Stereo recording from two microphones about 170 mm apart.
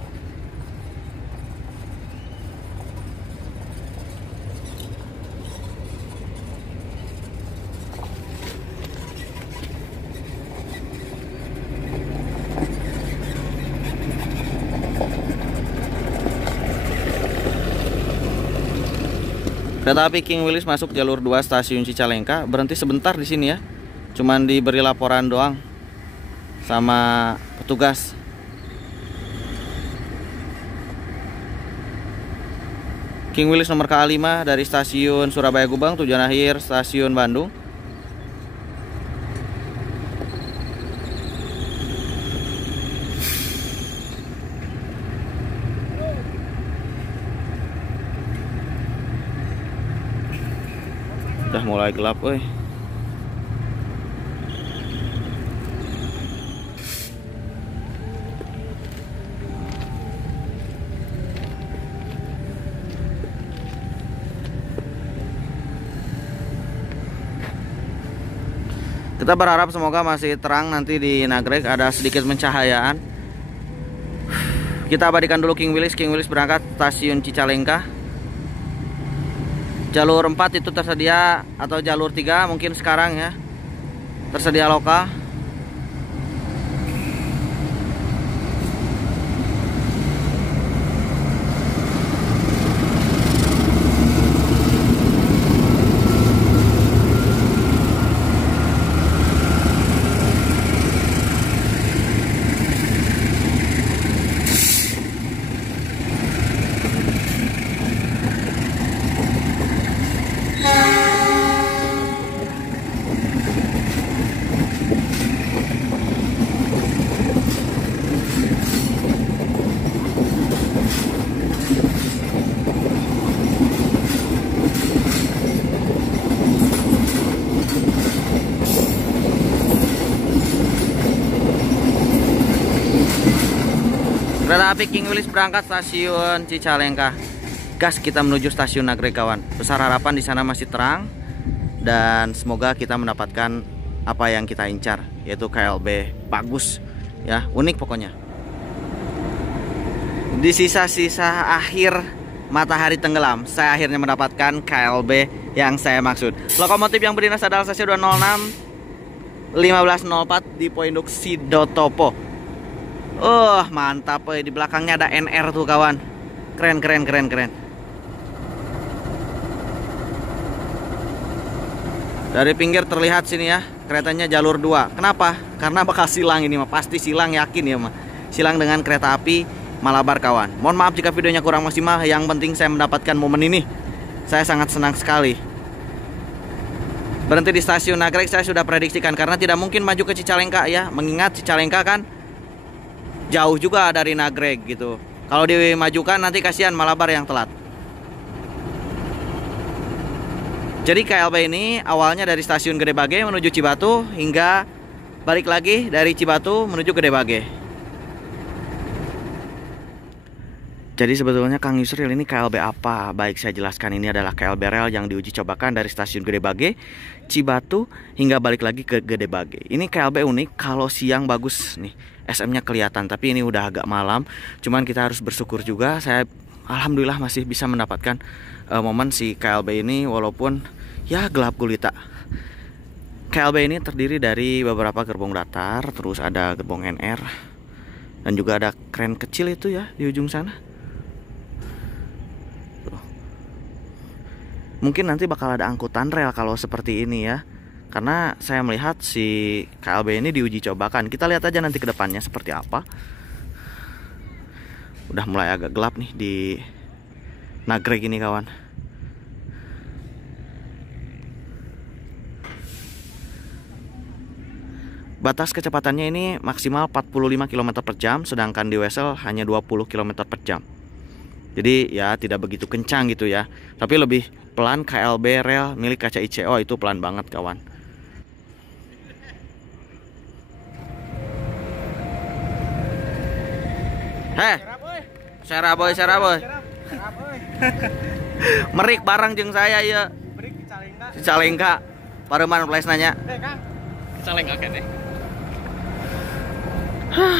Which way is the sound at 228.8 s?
Centre (ahead or behind).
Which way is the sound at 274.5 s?
15° left (ahead or behind).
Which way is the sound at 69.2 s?
15° right (ahead or behind).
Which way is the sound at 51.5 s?
Centre (ahead or behind).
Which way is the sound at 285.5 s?
Centre (ahead or behind).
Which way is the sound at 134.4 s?
10° right (ahead or behind).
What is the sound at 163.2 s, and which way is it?
Speech, 5° right (ahead or behind).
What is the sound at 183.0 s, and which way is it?
Speech, 5° right (ahead or behind).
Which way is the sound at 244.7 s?
20° right (ahead or behind).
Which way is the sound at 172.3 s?
Centre (ahead or behind).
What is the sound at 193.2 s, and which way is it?
Speech, 5° left (ahead or behind).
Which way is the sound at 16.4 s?
30° left (ahead or behind).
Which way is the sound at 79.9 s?
10° right (ahead or behind).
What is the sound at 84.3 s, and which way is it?
Speech, 10° right (ahead or behind).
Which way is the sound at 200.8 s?
Centre (ahead or behind).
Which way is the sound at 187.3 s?
Centre (ahead or behind).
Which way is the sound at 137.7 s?
10° right (ahead or behind).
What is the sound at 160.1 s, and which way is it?
Speech, 10° left (ahead or behind).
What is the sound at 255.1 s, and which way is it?
Speech, centre (ahead or behind).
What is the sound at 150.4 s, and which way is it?
Speech, 5° right (ahead or behind).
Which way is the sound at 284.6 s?
20° right (ahead or behind).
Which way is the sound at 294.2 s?
50° right (ahead or behind).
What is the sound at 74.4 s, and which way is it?
Speech, 10° right (ahead or behind).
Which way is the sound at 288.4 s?
15° right (ahead or behind).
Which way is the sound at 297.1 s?
10° right (ahead or behind).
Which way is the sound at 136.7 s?
10° right (ahead or behind).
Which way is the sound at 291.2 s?
5° right (ahead or behind).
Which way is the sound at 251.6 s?
5° right (ahead or behind).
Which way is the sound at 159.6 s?
5° right (ahead or behind).